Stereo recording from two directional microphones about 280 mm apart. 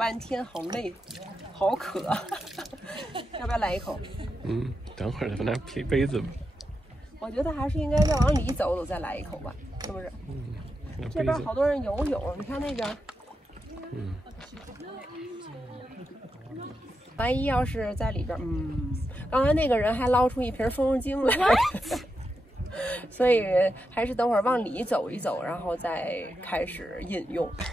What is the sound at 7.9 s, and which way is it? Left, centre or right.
Mechanisms, centre.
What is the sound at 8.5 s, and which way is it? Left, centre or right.
Speech, centre.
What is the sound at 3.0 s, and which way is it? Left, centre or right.
Speech, centre.